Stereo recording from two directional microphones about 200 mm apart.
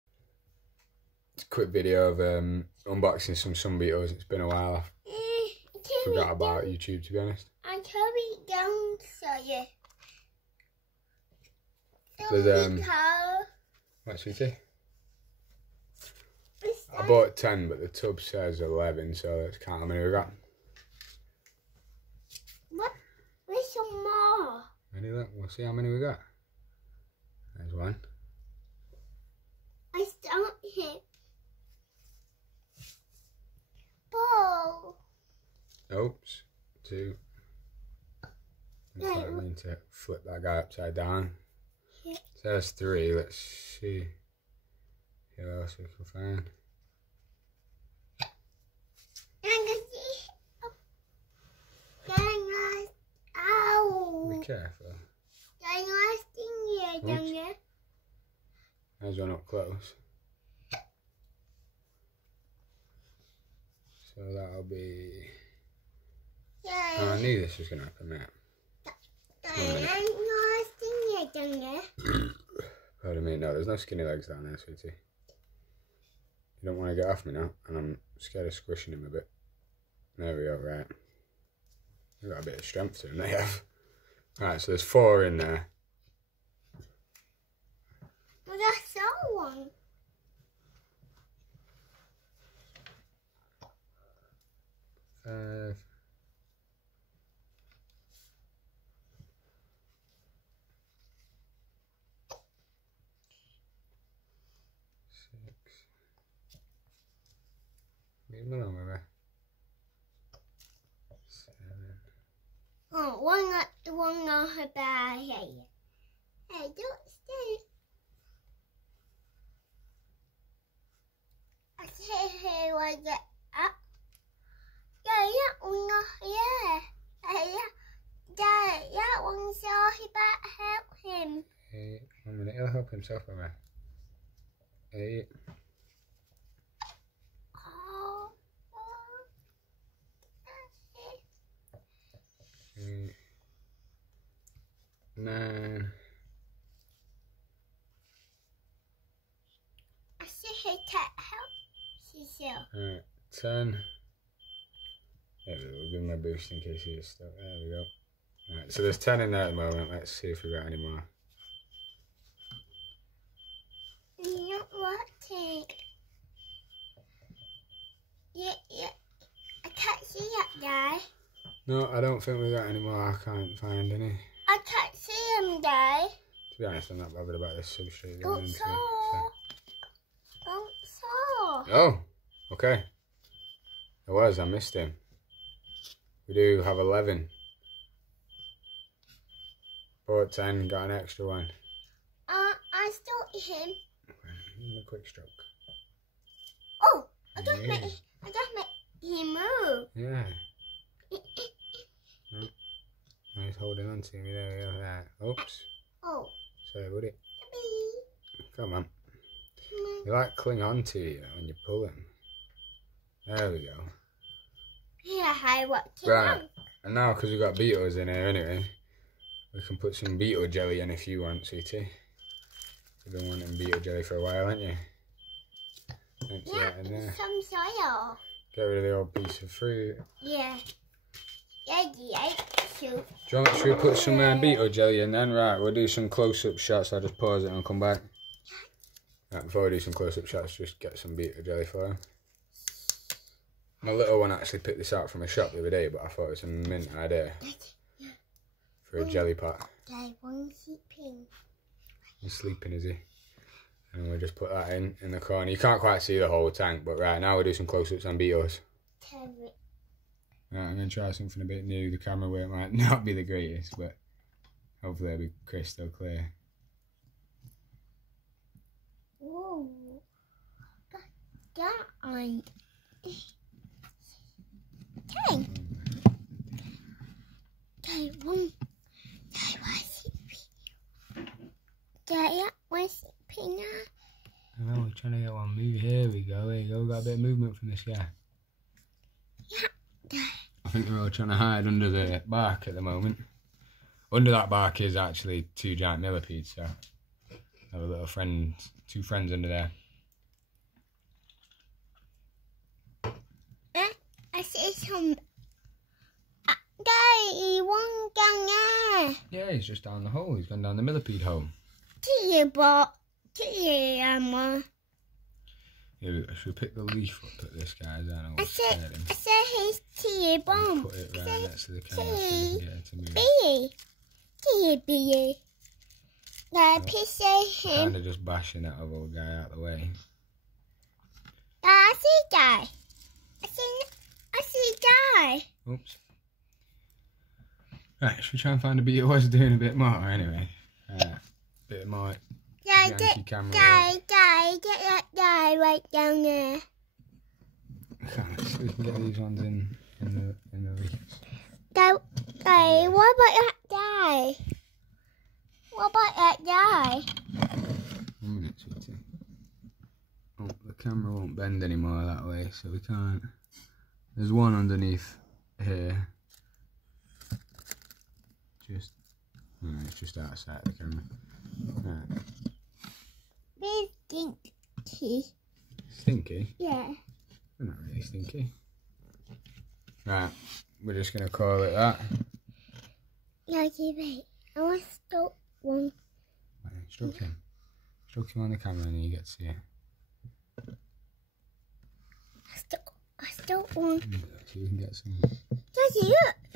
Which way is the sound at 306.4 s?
30° right (ahead or behind).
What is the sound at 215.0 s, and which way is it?
A child's voice, 25° right (ahead or behind).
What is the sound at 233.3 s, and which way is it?
Speech, 55° right (ahead or behind).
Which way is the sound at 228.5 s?
50° right (ahead or behind).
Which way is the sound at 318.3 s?
50° right (ahead or behind).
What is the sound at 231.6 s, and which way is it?
A child's voice, 30° right (ahead or behind).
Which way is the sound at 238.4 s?
20° right (ahead or behind).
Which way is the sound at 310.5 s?
35° right (ahead or behind).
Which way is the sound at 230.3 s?
30° right (ahead or behind).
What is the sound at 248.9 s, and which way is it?
Speech, 50° right (ahead or behind).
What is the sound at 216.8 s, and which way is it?
Speech, 55° right (ahead or behind).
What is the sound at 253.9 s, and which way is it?
Speech, 50° right (ahead or behind).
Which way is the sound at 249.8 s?
20° right (ahead or behind).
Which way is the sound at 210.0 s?
55° right (ahead or behind).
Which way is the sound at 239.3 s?
50° right (ahead or behind).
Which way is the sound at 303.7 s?
40° right (ahead or behind).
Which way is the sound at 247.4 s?
20° right (ahead or behind).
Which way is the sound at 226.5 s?
25° right (ahead or behind).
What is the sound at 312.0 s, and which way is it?
A child's voice, 45° right (ahead or behind).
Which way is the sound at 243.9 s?
45° right (ahead or behind).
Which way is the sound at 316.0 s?
35° right (ahead or behind).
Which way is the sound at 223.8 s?
55° right (ahead or behind).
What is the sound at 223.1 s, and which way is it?
Speech, 5° right (ahead or behind).